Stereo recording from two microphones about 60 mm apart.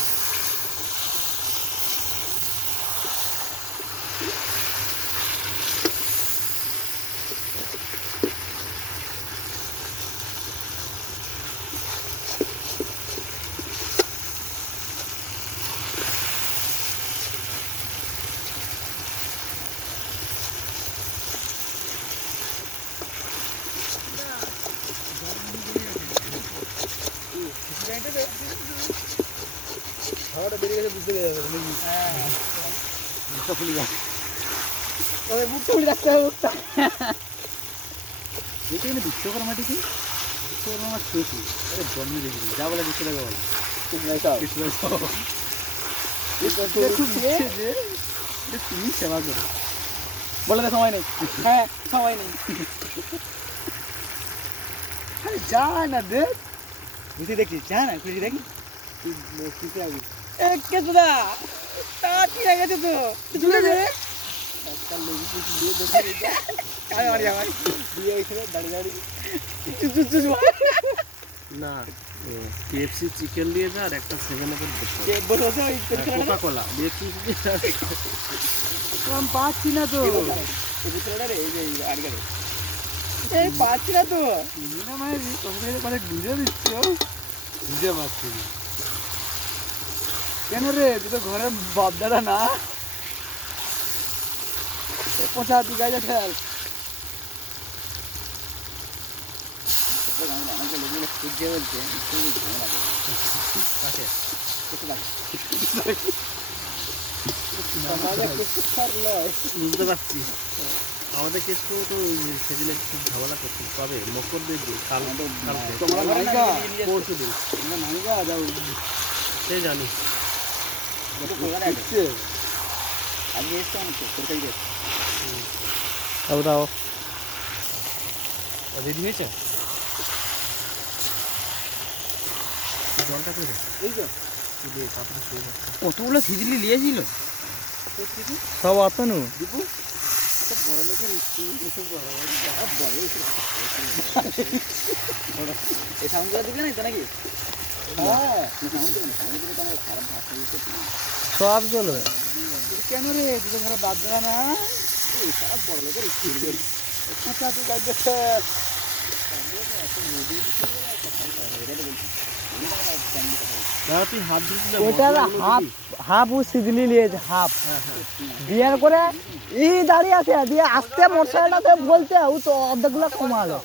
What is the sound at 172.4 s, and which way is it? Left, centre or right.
Speech, right.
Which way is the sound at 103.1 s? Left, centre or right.
Right.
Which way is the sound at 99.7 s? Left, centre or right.
Right.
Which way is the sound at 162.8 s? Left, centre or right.
Right.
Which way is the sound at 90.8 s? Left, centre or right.
Centre.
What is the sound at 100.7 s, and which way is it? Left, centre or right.
Speech, right.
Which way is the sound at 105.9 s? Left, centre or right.
Right.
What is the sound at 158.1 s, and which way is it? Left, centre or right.
Speech, left.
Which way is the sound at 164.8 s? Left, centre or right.
Right.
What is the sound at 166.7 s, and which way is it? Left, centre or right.
Speech, right.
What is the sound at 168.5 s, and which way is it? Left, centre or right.
Speech, right.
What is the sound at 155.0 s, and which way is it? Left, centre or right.
Snake, right.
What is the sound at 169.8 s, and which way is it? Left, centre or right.
Speech, right.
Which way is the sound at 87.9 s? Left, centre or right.
Right.